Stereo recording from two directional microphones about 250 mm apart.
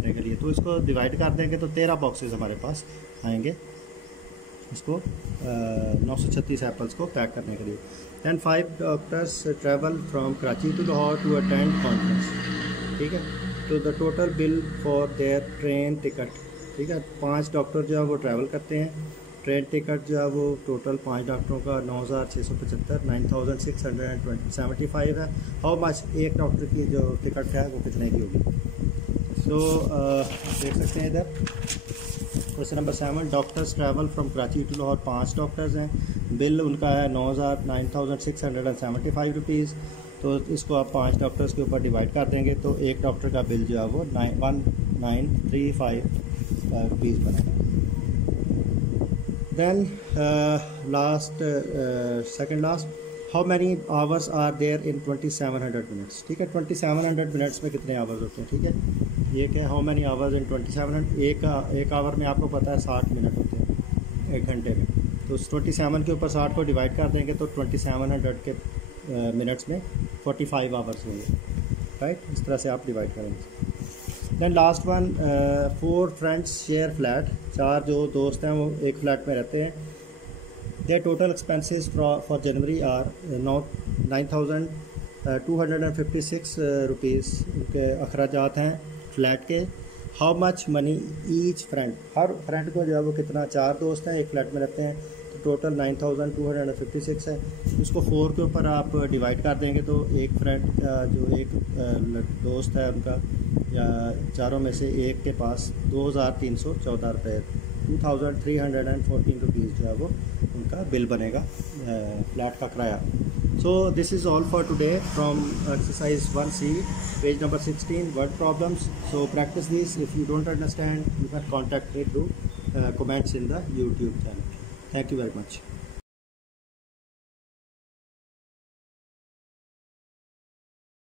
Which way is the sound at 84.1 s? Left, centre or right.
Right.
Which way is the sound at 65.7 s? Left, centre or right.
Right.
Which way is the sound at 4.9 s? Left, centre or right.
Right.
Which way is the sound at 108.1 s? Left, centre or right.
Right.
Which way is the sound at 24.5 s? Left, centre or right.
Right.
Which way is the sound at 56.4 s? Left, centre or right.
Right.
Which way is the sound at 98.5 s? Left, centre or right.
Right.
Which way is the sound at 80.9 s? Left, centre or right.
Right.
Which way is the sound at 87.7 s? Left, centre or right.
Right.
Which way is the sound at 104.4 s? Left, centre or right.
Right.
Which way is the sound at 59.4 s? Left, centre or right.
Right.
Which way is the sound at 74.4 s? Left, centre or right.
Right.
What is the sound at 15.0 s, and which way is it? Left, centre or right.
Speech, right.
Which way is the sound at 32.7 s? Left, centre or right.
Right.